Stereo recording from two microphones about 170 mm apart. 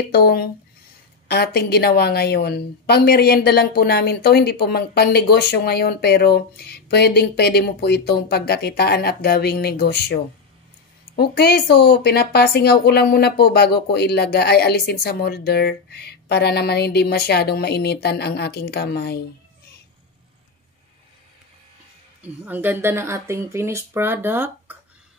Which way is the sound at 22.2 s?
10° right (ahead or behind).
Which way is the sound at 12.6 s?
70° left (ahead or behind).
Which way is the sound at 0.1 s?
65° left (ahead or behind).